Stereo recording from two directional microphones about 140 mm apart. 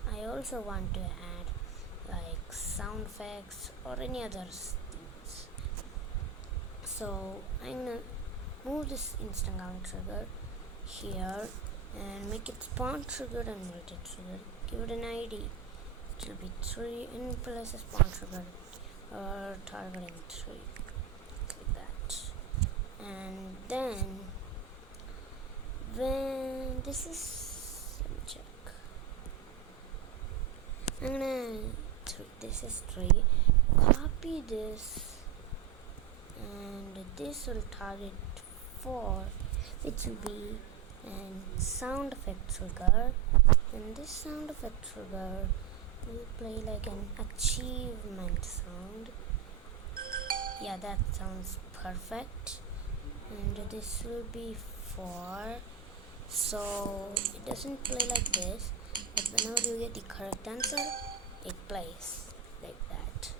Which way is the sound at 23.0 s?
5° right (ahead or behind).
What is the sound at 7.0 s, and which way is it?
Speech, 5° right (ahead or behind).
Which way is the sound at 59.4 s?
5° right (ahead or behind).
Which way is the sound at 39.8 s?
10° right (ahead or behind).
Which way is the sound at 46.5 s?
5° right (ahead or behind).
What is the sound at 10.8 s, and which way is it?
Speech, 5° right (ahead or behind).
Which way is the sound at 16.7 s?
10° right (ahead or behind).